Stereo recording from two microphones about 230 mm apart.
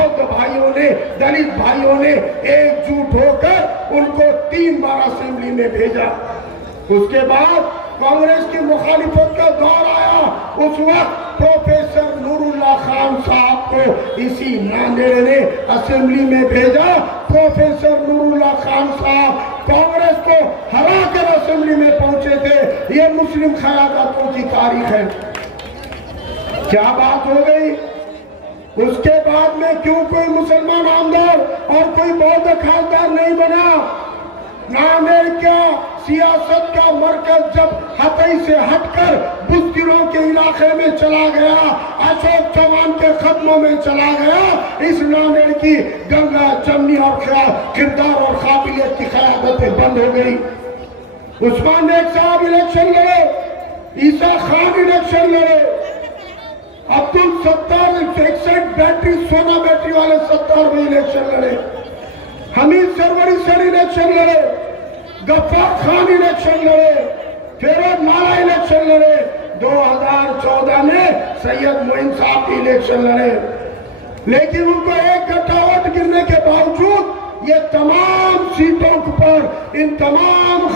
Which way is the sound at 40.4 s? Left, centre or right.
Right.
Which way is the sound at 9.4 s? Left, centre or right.
Right.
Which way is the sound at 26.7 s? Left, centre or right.
Right.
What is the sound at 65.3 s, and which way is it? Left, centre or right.
A man's voice, right.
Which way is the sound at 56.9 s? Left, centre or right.
Right.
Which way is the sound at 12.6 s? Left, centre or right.
Right.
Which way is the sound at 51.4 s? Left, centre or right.
Right.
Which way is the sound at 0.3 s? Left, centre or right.
Right.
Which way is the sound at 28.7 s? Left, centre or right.
Right.